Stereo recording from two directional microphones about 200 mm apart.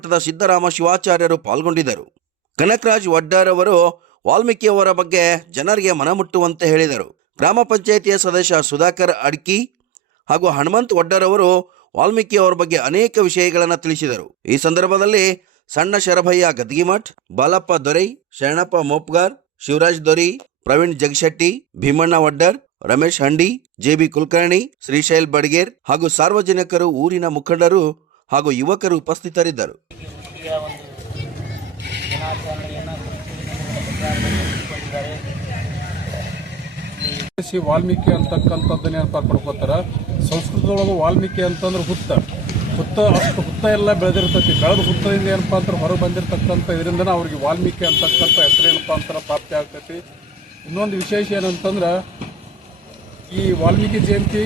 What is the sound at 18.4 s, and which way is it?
Speech, 40° right (ahead or behind).